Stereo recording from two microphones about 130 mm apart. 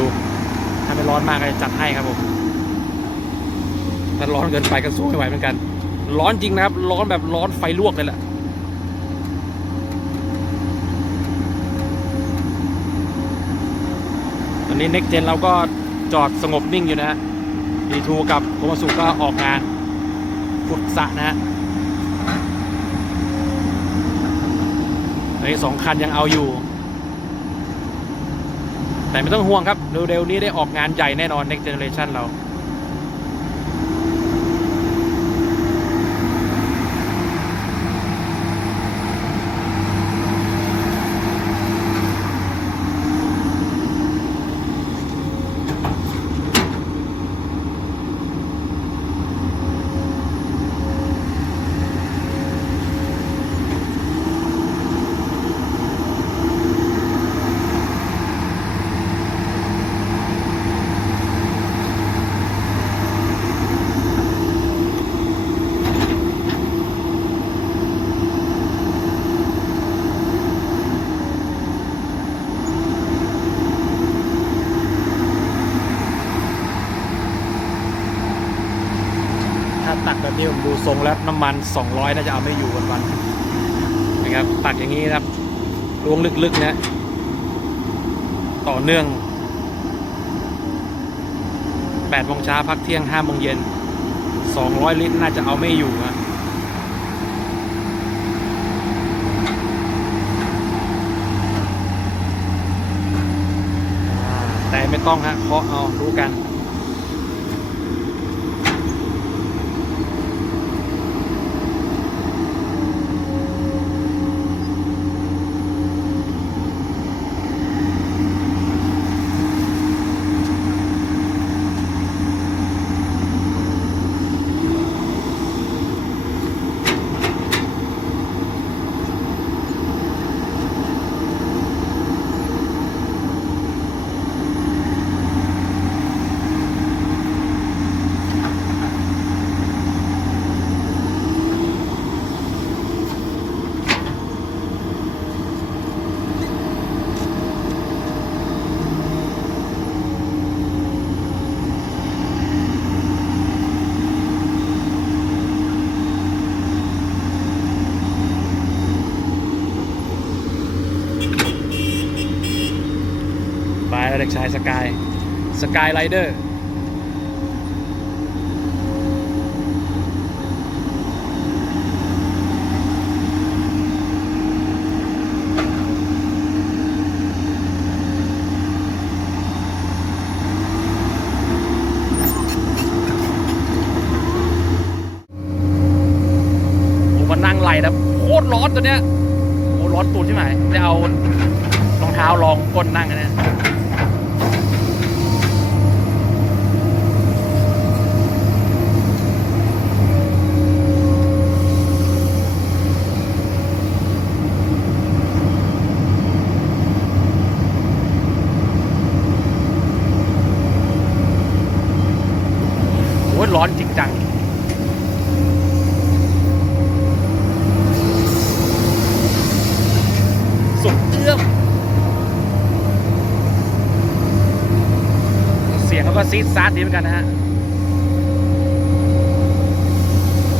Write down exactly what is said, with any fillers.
ถ้าไม่ร้อนมากก็จะจัดให้ครับผมแต่ร้อนเกินไปก็สู้ไม่ไหวเหมือนกันร้อนจริงนะครับร้อนแบบร้อนไฟลวกเลยแหละตอนนี้ Next Gen เราก็จอดสงบนิ่งอยู่นะฮะ ดี ทู กับโคมาสุก็ออกงานขุดสระนะฮะไอ้สองคันยังเอาอยู่แต่ไม่ต้องห่วงครับเร็วๆนี้ได้ออกงานใหญ่แน่นอน Next Generation เราตักแบบนี้ผมดูทรงแล้วน้ำมันสองร้อยน่าจะเอาไม่อยู่วันๆนะครับตักอย่างนี้ครับล้วงลึกๆนะต่อเนื่องแปดโมงเช้าพักเที่ยงห้าโมงเย็นสองร้อยลิตรน่าจะเอาไม่อยู่นะแต่ไม่ต้องฮะเคาะเอารู้กันเด็กชายสกายสกายไรเดอร์มันนั่งไหลนะโคตรร้อนตัวเนี้ยโอ้ร้อนตูดใช่ไหมจะเอารองเท้าลองก้นนั่งกันเนี่ยร้อนจริงจังสุดเยี่ยมเสียงเขาก็ซีดซาดดีเหมือนกันนะฮะ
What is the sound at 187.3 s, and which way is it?
Vehicle, 5° right (ahead or behind).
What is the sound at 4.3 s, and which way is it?
Speech, 10° left (ahead or behind).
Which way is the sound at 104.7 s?
5° left (ahead or behind).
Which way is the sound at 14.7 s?
5° left (ahead or behind).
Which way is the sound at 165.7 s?
5° left (ahead or behind).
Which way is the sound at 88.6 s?
10° left (ahead or behind).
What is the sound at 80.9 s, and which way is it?
Speech, 10° left (ahead or behind).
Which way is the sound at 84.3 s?
5° left (ahead or behind).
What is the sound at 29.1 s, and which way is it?
Speech, 10° left (ahead or behind).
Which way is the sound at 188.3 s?
5° right (ahead or behind).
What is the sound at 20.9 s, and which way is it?
Speech, 5° left (ahead or behind).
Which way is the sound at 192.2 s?
10° right (ahead or behind).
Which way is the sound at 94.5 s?
5° left (ahead or behind).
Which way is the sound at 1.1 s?
5° left (ahead or behind).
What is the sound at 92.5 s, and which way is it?
Speech, 5° left (ahead or behind).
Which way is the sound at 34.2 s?
25° right (ahead or behind).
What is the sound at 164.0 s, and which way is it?
Vehicle, 5° left (ahead or behind).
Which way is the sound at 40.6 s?
15° right (ahead or behind).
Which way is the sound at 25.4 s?
10° left (ahead or behind).